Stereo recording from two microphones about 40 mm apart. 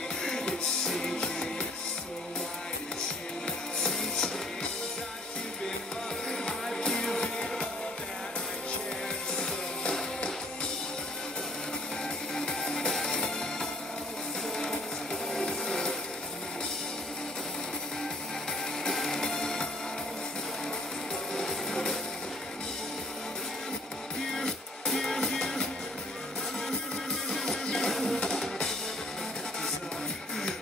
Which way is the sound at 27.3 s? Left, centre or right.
Centre.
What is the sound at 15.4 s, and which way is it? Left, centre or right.
Music, centre.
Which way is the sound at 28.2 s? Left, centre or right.
Centre.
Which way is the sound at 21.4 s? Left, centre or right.
Centre.